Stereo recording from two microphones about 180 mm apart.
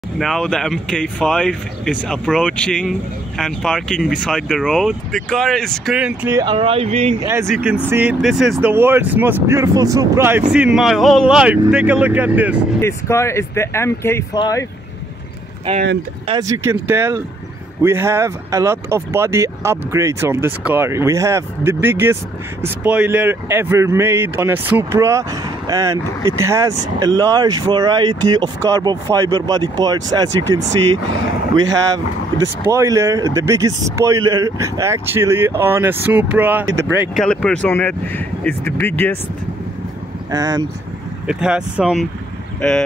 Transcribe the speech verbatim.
Now the M K five is approaching and parking beside the road. The car is currently arriving. As you can see, this is the world's most beautiful Supra I've seen my whole life. Take a look at this. This car is the M K five, and as you can tell, we have a lot of body upgrades on this car. We have the biggest spoiler ever made on a Supra, and it has a large variety of carbon fiber body parts. As you can see, we have the spoiler, the biggest spoiler actually on a Supra. The brake calipers on it is the biggest, and it has some uh,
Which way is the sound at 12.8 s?
15° left (ahead or behind).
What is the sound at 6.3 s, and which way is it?
Speech, 25° right (ahead or behind).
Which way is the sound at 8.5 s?
10° right (ahead or behind).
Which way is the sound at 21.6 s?
10° right (ahead or behind).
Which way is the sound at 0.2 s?
Centre (ahead or behind).